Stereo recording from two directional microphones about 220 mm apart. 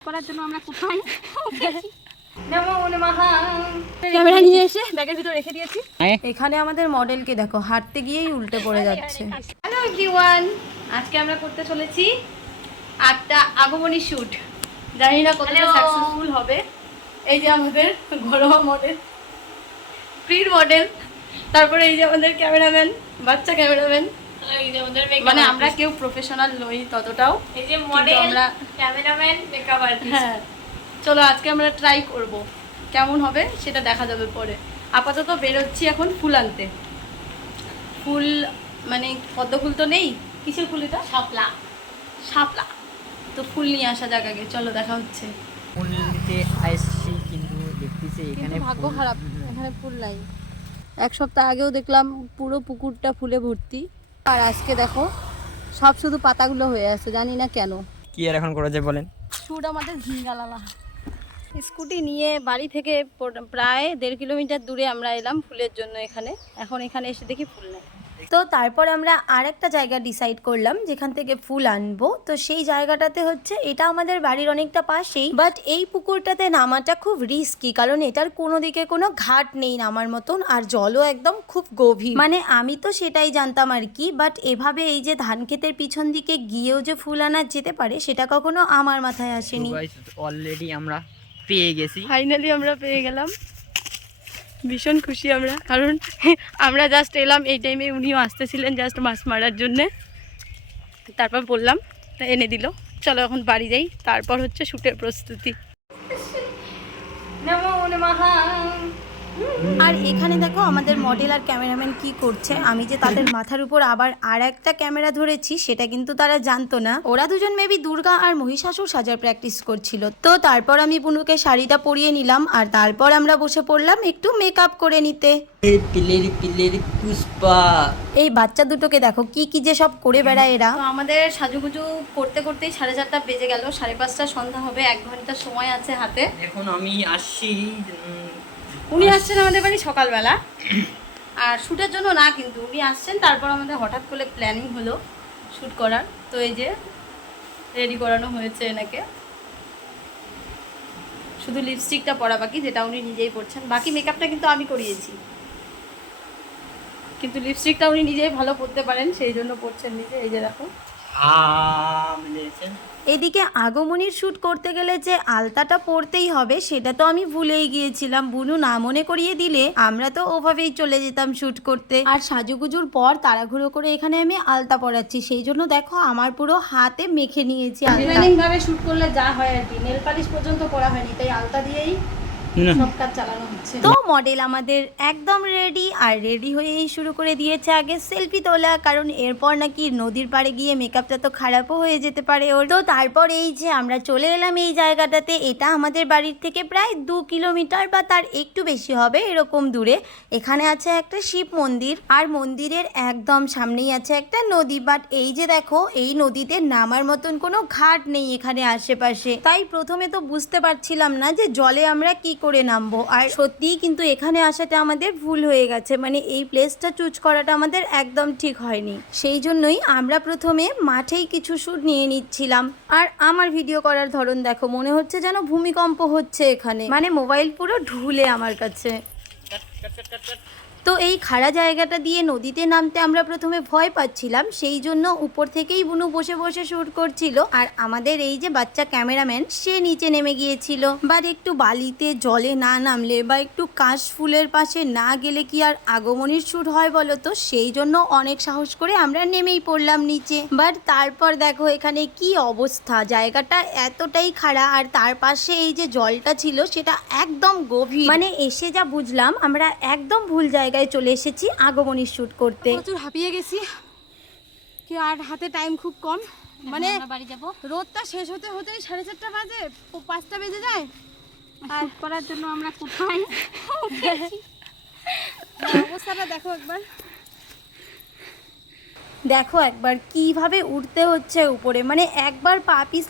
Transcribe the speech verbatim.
করার জন্য আমরা কোথায় ক্যামেরা নিয়ে এসে ব্যাগের ভিতর রেখে দিয়েছি। এখানে আমাদের মডেলকে দেখো হাঁটতে গিয়েই উল্টে পড়ে যাচ্ছে। হ্যালো এভরিওয়ান, আজকে আমরা করতে চলেছি একটা আগমনী শুট। জানি না কতটা সাকসেসফুল হবে। এই যে আমাদের ঘরোয়া মডেল, প্রিড মডেল, তারপরে এই যে আমাদের ক্যামেরাম্যান, বাচ্চা ক্যামেরাম্যান, মানে আমরা কেউ প্রফেশনাল নই ততটাও। এই যে মডেল, আমরা ক্যামেরাম্যান, মেকআপ আর্টিস্ট। হ্যাঁ, চলো আজকে আমরা ট্রাই করব, কেমন হবে সেটা দেখা যাবে পরে। আপাতত বেরোচ্ছি এখন ফুল আনতে। ফুল মানে পদ্ম ফুল তো নেই, কিসের ফুল এটা? শাপলা। শাপলা তো ফুল নিয়ে আসা যাক আগে, চলো দেখা হচ্ছে। ফুল নিতে আসছি কিন্তু দেখতেছি এখানে ভাগ্য খারাপ, এখানে ফুল নাই। এক সপ্তাহ আগেও দেখলাম পুরো পুকুরটা ফুলে ভর্তি, আর আজকে দেখো সব শুধু পাতাগুলো হয়ে আছে, জানি না কেন। কি আর এখন করা যায় বলেন? শুট আমাদের ঝিঙ্গালালা। স্কুটি নিয়ে বাড়ি থেকে প্রায় দেড় কিলোমিটার দূরে আমরা এলাম ফুলের জন্য এখানে। এখন এখানে এসে দেখি ফুল নেই। তো তারপর আমরা আর একটা জায়গা ডিসাইড করলাম যেখান থেকে ফুল আনবো। তো সেই জায়গাটাতে হচ্ছে, এটা আমাদের বাড়ির অনেকটা পাশেই, বাট এই পুকুরটাতে নামাটা খুব রিস্কি, কারণ এটার কোনো দিকে কোনো ঘাট নেই নামার মতন, আর জলও একদম খুব গভীর। মানে আমি তো সেটাই জানতাম আর কি, বাট এভাবে এই যে ধান ক্ষেতের পিছন দিকে গিয়েও যে ফুল আনা যেতে পারে সেটা কখনো আমার মাথায় আসেনি। অলরেডি আমরা পেয়ে গেছি, ফাইনালি আমরা পেয়ে গেলাম। ভীষণ খুশি আমরা, কারণ আমরা জাস্ট এলাম এই টাইমে, উনিও আসতেছিলেন জাস্ট মাছ মারার জন্যে। তারপর বললাম, তা এনে দিল। চলো এখন বাড়ি যাই, তারপর হচ্ছে শুটের প্রস্তুতি। আর এখানে দেখো আমাদের মডেল আর ক্যামেরাম্যান কি করছে। আমি যে তাদের মাথার উপর আবার আর একটা ক্যামেরা ধরেছি সেটা কিন্তু তারা জানতো না। ওরা দুজন মেবি দুর্গা আর মহিষাসুর সাজার প্র্যাকটিস করছিল। তো তারপর আমি বুনুকে শাড়িটা পরিয়ে নিলাম, আর তারপর আমরা বসে পড়লাম একটু মেকআপ করে নিতে। এই বাচ্চা দুটোকে দেখো কি কি যে সব করে বেড়ায় এরা। তো আমাদের সাজুগুজু করতে করতেই সাড়ে চারটা বেজে গেল, সাড়ে পাঁচটা সন্ধ্যা হবে, এক ঘন্টা সময় আছে হাতে। এখন আমি আসছি, উনি আসছেন আমাদের বাড়ি সকালবেলা, আর শ্যুটের জন্য না কিন্তু উনি আসছেন। তারপর আমাদের হঠাৎ করে প্ল্যানিং হলো শ্যুট করার। তো এই যে রেডি করানো হয়েছে এনাকে, শুধু লিপস্টিকটা পরা বাকি, যেটা উনি নিজেই পরছেন। বাকি মেকআপটা কিন্তু আমি করিয়েছি, কিন্তু লিপস্টিকটা উনি নিজেই ভালো পরতে পারেন, সেই জন্য পরছেন নিজে। এই যে দেখো, এদিকে আগমনীর শ্যুট করতে গেলে যে আলতাটা পরতেই হবে সেটা তো আমি ভুলেই গিয়েছিলাম। বুনু না মনে করিয়ে দিলে আমরা তো ওভাবেই চলে যেতাম শ্যুট করতে। আর সাজুগুজুর পর তাড়াহুড়ো করে এখানে আমি আলতা পরাচ্ছি, সেই জন্য দেখো আমার পুরো হাতে মেখে নিয়েছি আলতা। ভাবে শ্যুট করলে যা হয় আর কি, নেল পালিশ পর্যন্ত পরা হয়নি, তাই আলতা দিয়েই সব কাজ চালানো হচ্ছে। তো মডেল আমাদের একদম রেডি, আর রেডি হয়েই শুরু করে দিয়েছে আগে সেলফি তোলা, কারণ এরপর নাকি নদীর পাড়ে গিয়ে মেকআপটা তো খারাপও হয়ে যেতে পারে ওর। তো তারপর এই যে আমরা চলে এলাম এই জায়গাটাতে। এটা আমাদের বাড়ির থেকে প্রায় দু কিলোমিটার বা তার একটু বেশি হবে এরকম দূরে। এখানে আছে একটা শিব মন্দির, আর মন্দিরের একদম সামনেই আছে একটা নদী। বাট এই যে দেখো, এই নদীতে নামার মতন কোনো ঘাট নেই এখানে আশেপাশে, তাই প্রথমে তো বুঝতে পারছিলাম না যে জলে আমরা কি করে নামবো। আর সত্যিই কিন্তু এখানে আসাটা আমাদের ভুল হয়ে গেছে, মানে এই প্লেসটা চুজ করাটা আমাদের একদম ঠিক হয়নি। সেই জন্যই আমরা প্রথমে মাঠেই কিছু শুট নিয়ে নিচ্ছিলাম। আর আমার ভিডিও করার ধরন দেখো, মনে হচ্ছে যেন ভূমিকম্প হচ্ছে এখানে, মানে মোবাইল পুরো ঢুলে আমার কাছে। তো এই খাড়া জায়গাটা দিয়ে নদীতে নামতে আমরা প্রথমে ভয় পাচ্ছিলাম, সেই জন্য উপর থেকেই বুনু বসে বসে শ্যুট করছিল, আর আমাদের এই যে বাচ্চা ক্যামেরাম্যান সে নিচে নেমে গিয়েছিল। বাট একটু বালিতে জলে না নামলে বা একটু কাশ ফুলের পাশে না গেলে কি আর আগমনীর শ্যুট হয় বলো তো? সেই জন্য অনেক সাহস করে আমরা নেমেই পড়লাম নিচে। বাট তারপর দেখো এখানে কি অবস্থা, জায়গাটা এতটাই খাড়া, আর তার পাশে এই যে জলটা ছিল সেটা একদম গভীর। মানে এসে যা বুঝলাম আমরা একদম ভুল জায়গা চলে এসেছি আগমনী শ্যুট করতে। প্রচুর হাঁপিয়ে গেছি, কি আর হাতে টাইম খুব কম, মানে বাড়ি যাব, রোদটা শেষ হতে হতেই সাড়ে চারটা বাজে, পাঁচটা বেজে যায়। আর করার জন্য আমরা কোথায় অবস্থাটা দেখো একবার, দেখো একবার কিভাবে উঠতে হচ্ছে উপরে, মানে একবার পা পিছলে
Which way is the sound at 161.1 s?
30° right (ahead or behind).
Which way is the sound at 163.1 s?
15° left (ahead or behind).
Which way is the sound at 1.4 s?
10° left (ahead or behind).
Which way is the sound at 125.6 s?
35° left (ahead or behind).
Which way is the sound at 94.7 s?
Centre (ahead or behind).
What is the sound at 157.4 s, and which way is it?
A woman's voice, 5° left (ahead or behind).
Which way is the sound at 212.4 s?
15° left (ahead or behind).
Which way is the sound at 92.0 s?
30° left (ahead or behind).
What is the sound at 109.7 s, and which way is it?
A woman's voice, 15° left (ahead or behind).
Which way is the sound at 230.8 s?
10° left (ahead or behind).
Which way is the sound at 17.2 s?
15° left (ahead or behind).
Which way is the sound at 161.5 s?
20° right (ahead or behind).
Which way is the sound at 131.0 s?
Centre (ahead or behind).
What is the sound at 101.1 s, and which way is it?
Speech, 5° right (ahead or behind).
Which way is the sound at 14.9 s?
10° left (ahead or behind).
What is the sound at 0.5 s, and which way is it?
Speech, 5° right (ahead or behind).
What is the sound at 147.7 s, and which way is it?
A woman's voice, centre (ahead or behind).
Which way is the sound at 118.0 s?
15° left (ahead or behind).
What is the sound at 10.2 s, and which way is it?
A woman's voice, 25° left (ahead or behind).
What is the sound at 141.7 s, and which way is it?
A woman's voice, centre (ahead or behind).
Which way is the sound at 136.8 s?
20° right (ahead or behind).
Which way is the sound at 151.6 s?
5° right (ahead or behind).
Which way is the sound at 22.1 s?
10° left (ahead or behind).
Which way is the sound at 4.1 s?
Centre (ahead or behind).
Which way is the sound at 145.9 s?
Centre (ahead or behind).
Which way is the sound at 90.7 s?
5° right (ahead or behind).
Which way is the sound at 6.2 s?
15° left (ahead or behind).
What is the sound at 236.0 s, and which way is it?
Speech, 15° left (ahead or behind).